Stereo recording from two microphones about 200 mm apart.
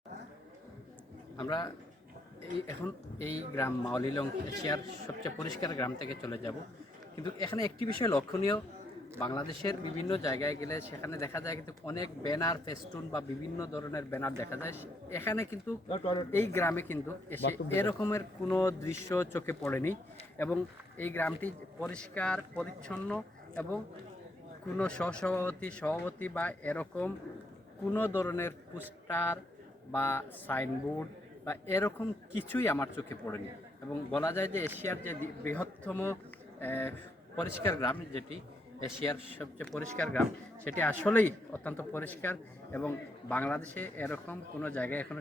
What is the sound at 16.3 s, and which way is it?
A man's voice, 10° left (ahead or behind).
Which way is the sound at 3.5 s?
15° left (ahead or behind).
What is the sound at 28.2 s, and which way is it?
A man's voice, 10° left (ahead or behind).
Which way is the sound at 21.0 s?
10° left (ahead or behind).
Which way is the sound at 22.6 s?
5° left (ahead or behind).